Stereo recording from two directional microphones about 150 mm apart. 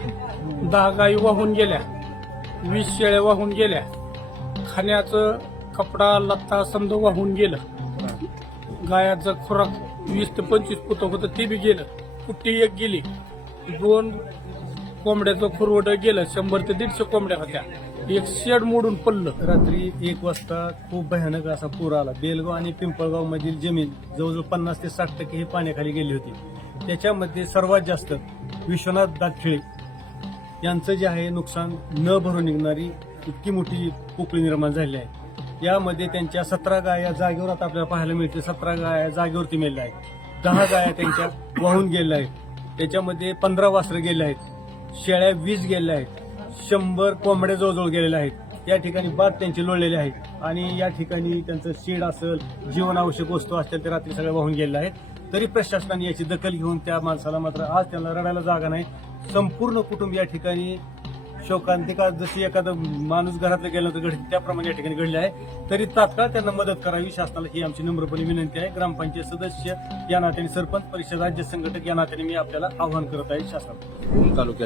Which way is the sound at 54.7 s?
45° left (ahead or behind).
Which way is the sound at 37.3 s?
Centre (ahead or behind).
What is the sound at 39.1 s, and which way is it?
A man's voice, 5° left (ahead or behind).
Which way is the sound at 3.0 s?
Centre (ahead or behind).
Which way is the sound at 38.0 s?
35° left (ahead or behind).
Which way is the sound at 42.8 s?
5° right (ahead or behind).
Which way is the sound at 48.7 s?
45° left (ahead or behind).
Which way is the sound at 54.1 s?
10° left (ahead or behind).